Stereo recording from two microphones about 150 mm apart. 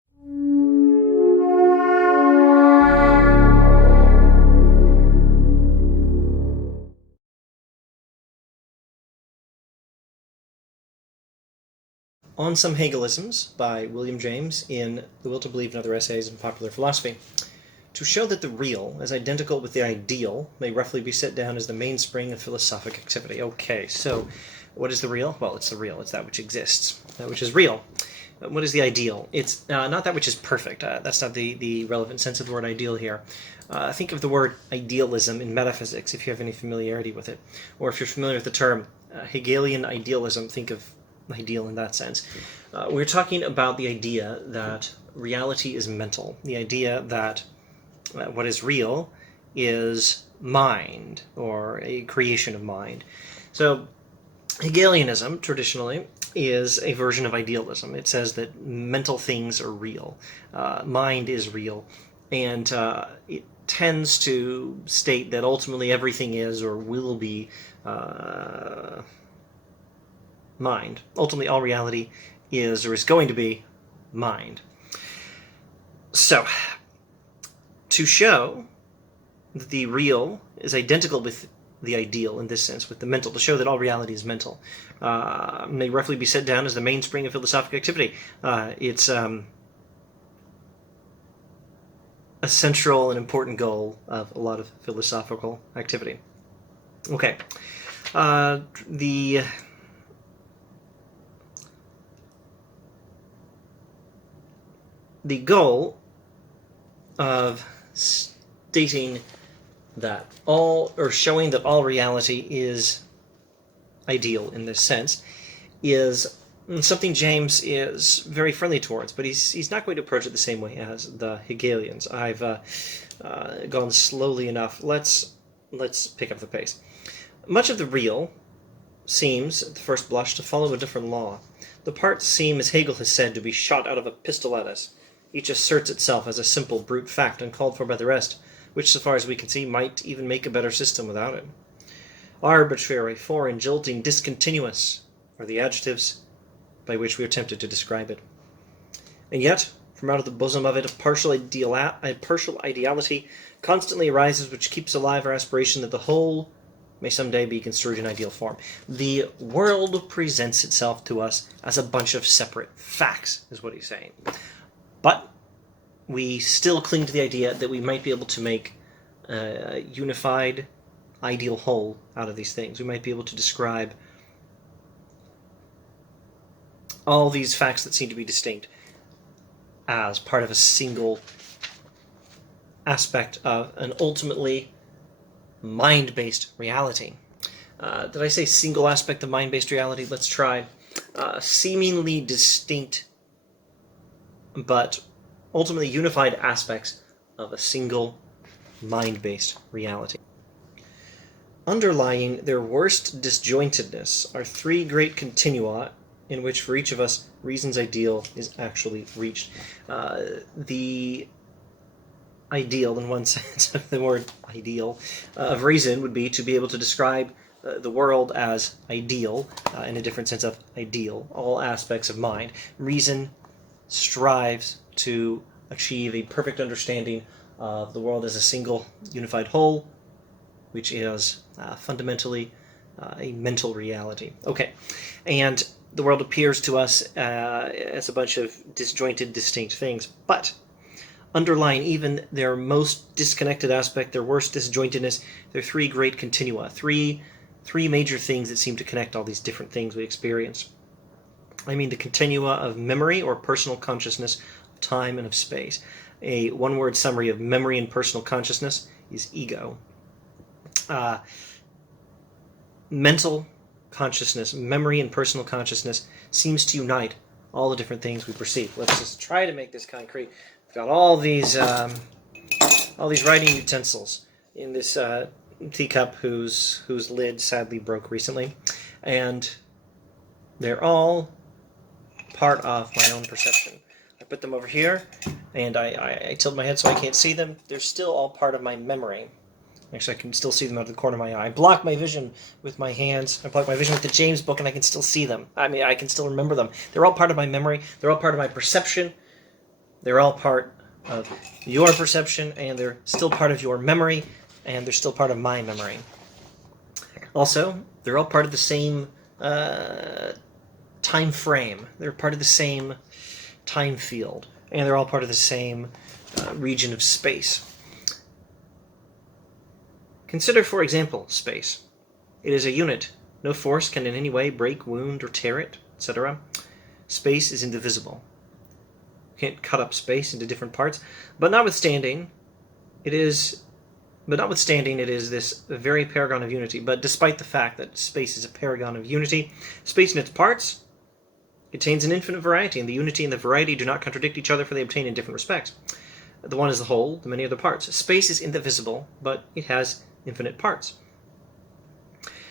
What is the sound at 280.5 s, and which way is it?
Speech, 15° right (ahead or behind).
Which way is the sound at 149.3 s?
15° right (ahead or behind).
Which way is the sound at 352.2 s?
10° right (ahead or behind).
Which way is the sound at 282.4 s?
15° right (ahead or behind).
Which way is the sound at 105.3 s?
10° right (ahead or behind).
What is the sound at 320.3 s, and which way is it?
Speech, 10° right (ahead or behind).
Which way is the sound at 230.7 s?
15° right (ahead or behind).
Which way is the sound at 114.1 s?
10° right (ahead or behind).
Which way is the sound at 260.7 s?
10° right (ahead or behind).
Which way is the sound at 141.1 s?
15° right (ahead or behind).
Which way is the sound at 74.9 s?
10° right (ahead or behind).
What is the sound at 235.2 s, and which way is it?
Speech, 5° right (ahead or behind).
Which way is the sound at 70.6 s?
15° right (ahead or behind).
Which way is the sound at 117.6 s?
15° right (ahead or behind).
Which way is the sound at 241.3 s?
10° right (ahead or behind).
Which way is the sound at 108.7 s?
10° right (ahead or behind).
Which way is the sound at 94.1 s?
15° right (ahead or behind).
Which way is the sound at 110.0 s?
10° right (ahead or behind).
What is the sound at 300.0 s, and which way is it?
Speech, 10° right (ahead or behind).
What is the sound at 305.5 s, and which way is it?
Speech, 20° right (ahead or behind).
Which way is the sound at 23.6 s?
15° right (ahead or behind).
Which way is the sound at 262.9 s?
10° right (ahead or behind).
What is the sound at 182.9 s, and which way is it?
Speech, 15° right (ahead or behind).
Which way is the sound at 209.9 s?
10° right (ahead or behind).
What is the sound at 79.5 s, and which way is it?
Speech, 10° right (ahead or behind).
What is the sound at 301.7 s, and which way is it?
A man's voice, 20° right (ahead or behind).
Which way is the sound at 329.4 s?
10° right (ahead or behind).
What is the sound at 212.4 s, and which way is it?
Speech, 10° right (ahead or behind).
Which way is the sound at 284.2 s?
10° right (ahead or behind).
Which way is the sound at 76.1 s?
10° right (ahead or behind).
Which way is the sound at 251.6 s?
10° right (ahead or behind).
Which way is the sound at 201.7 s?
20° right (ahead or behind).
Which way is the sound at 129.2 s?
15° right (ahead or behind).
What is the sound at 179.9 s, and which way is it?
Speech, 10° right (ahead or behind).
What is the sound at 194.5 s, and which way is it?
Speech, 10° right (ahead or behind).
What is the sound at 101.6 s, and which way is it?
Squish, 10° right (ahead or behind).